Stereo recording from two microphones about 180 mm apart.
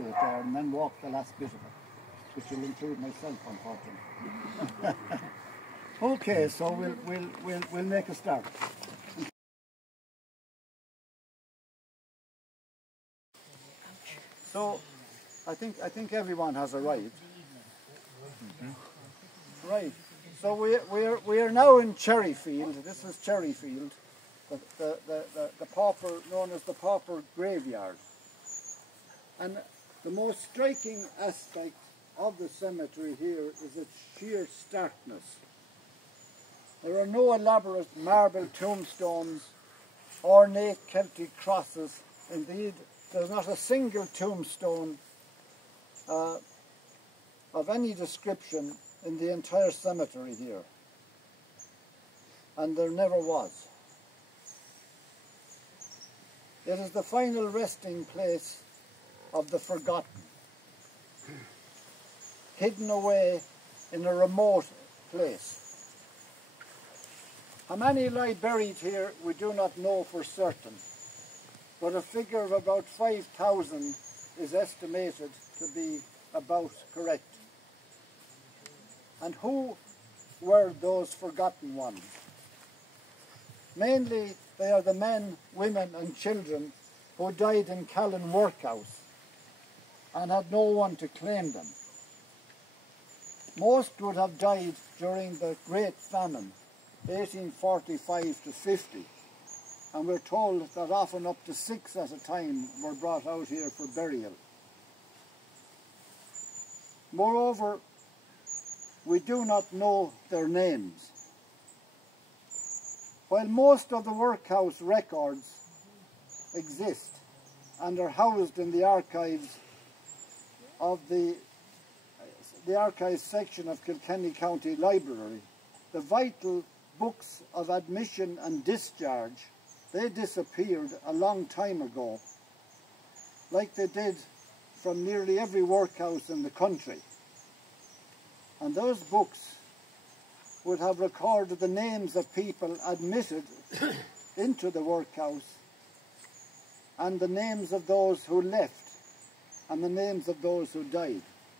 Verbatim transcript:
and then walk the last bit of it, which will include myself, unfortunately. Okay, so we'll, we'll, we'll, we'll make a start. So, I think, I think everyone has arrived. Mm-hmm. Right, so we, we're, we're now in Cherryfield. This is Cherryfield, the, the, the, the, the pauper, known as the pauper graveyard. And the most striking aspect of the cemetery here is its sheer starkness. There are no elaborate marble tombstones, ornate Celtic crosses. Indeed, there's not a single tombstone uh, of any description in the entire cemetery here. And there never was. It is the final resting place of the forgotten, hidden away in a remote place. How many lie buried here we do not know for certain, but a figure of about five thousand is estimated to be about correct. And who were those forgotten ones? Mainly they are the men, women and children who died in Callan Workhouse and had no one to claim them. Most would have died during the Great Famine, eighteen forty-five to fifty, and we're told that often up to six at a time were brought out here for burial. Moreover, we do not know their names. While most of the workhouse records exist and are housed in the archives of the, the archives section of Kilkenny County Library, the vital books of admission and discharge, they disappeared a long time ago, like they did from nearly every workhouse in the country. And those books would have recorded the names of people admitted into the workhouse, and the names of those who left, and the names of those who died.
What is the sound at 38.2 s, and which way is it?
Speech, 10° right (ahead or behind).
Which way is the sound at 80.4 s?
15° left (ahead or behind).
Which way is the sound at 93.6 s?
20° left (ahead or behind).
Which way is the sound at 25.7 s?
15° left (ahead or behind).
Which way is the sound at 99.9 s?
10° left (ahead or behind).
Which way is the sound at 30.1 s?
75° right (ahead or behind).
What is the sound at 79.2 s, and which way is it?
Speech, 15° left (ahead or behind).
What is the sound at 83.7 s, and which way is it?
Speech, 20° left (ahead or behind).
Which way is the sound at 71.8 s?
10° left (ahead or behind).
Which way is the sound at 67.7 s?
5° left (ahead or behind).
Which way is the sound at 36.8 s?
45° right (ahead or behind).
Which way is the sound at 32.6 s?
25° right (ahead or behind).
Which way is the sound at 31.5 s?
40° right (ahead or behind).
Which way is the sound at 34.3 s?
70° right (ahead or behind).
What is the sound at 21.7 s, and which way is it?
Speech, 20° left (ahead or behind).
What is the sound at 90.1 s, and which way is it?
Speech, 25° left (ahead or behind).